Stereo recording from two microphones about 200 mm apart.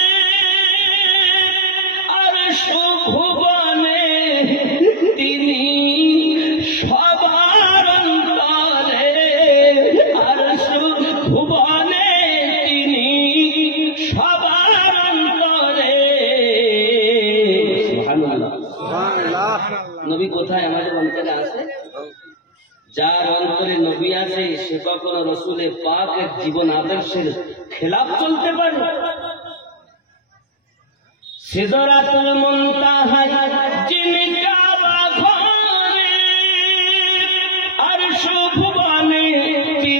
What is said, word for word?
আর ভুবনে তিনি সবার অন্তরে, আর ভুবনে তিনি সবার অন্তরে। নবী কোথায়? আমাদের অন্তরে আছে। যার অন্তরে নবী আছে সে কখনো রসুলে পাকের জীবন আদর্শের খেলাফ চলতে পারে? সিদরাতুল মুনতাহা যিনি কাবা ঘরে, আরশ ভুবনে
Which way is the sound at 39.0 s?
45° left (ahead or behind).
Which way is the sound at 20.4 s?
40° left (ahead or behind).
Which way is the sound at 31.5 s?
50° left (ahead or behind).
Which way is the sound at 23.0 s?
50° left (ahead or behind).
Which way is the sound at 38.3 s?
50° left (ahead or behind).